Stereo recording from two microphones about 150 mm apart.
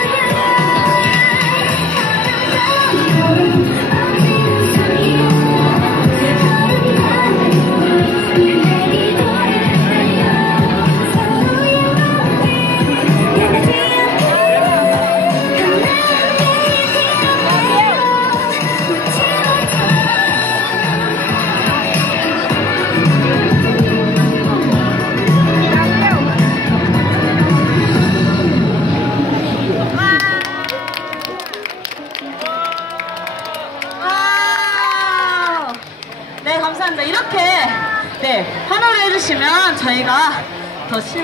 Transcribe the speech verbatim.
네, 감사합니다. 이렇게 네 환호를 해주시면 저희가 더 신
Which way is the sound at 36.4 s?
25° left (ahead or behind).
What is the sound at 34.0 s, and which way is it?
Crowd, 25° left (ahead or behind).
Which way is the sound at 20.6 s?
10° left (ahead or behind).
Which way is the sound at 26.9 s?
30° left (ahead or behind).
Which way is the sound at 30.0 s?
15° right (ahead or behind).